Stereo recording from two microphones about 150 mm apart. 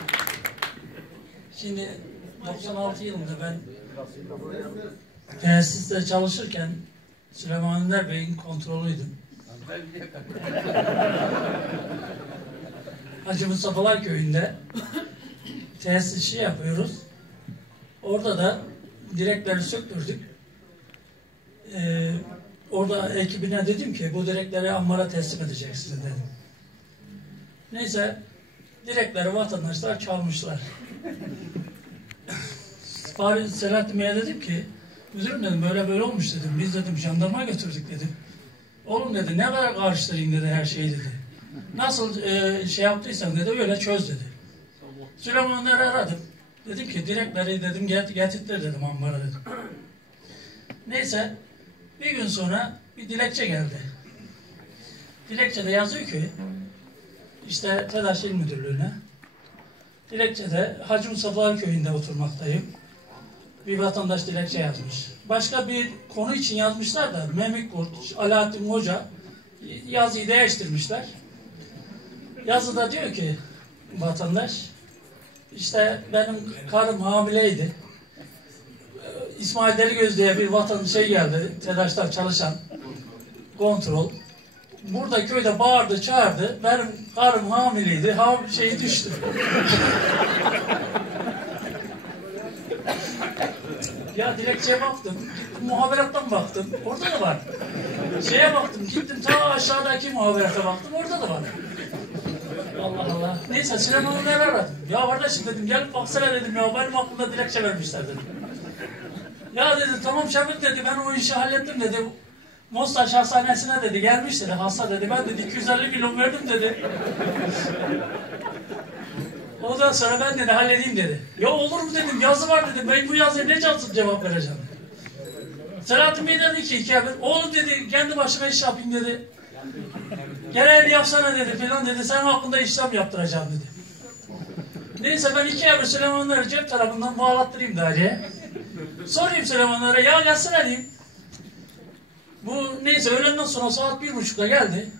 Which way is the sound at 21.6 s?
25° right (ahead or behind).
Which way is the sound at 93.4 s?
30° right (ahead or behind).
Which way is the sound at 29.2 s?
20° right (ahead or behind).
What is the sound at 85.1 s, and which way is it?
Speech, 25° right (ahead or behind).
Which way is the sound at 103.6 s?
20° right (ahead or behind).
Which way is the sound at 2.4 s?
25° right (ahead or behind).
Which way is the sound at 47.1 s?
20° right (ahead or behind).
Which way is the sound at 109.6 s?
25° right (ahead or behind).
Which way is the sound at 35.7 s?
25° right (ahead or behind).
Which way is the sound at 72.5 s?
25° right (ahead or behind).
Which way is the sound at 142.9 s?
25° right (ahead or behind).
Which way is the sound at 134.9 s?
25° right (ahead or behind).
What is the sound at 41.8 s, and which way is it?
A man's voice, 25° right (ahead or behind).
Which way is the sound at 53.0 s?
25° right (ahead or behind).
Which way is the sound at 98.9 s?
5° left (ahead or behind).